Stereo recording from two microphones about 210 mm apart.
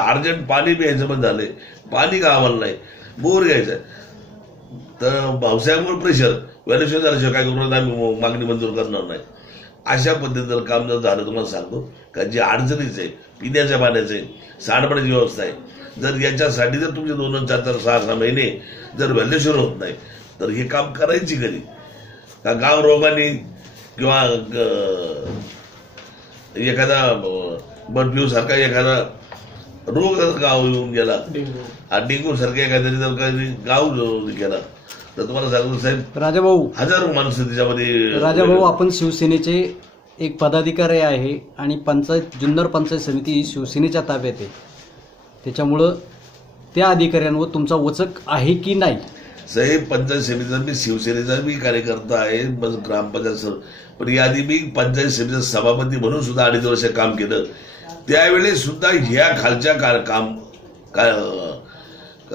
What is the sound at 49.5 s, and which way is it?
A man's voice, 15° left (ahead or behind).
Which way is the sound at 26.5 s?
15° left (ahead or behind).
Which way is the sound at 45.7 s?
5° left (ahead or behind).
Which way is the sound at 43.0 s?
25° left (ahead or behind).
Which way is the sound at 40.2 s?
5° left (ahead or behind).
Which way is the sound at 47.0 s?
25° left (ahead or behind).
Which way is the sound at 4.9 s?
10° left (ahead or behind).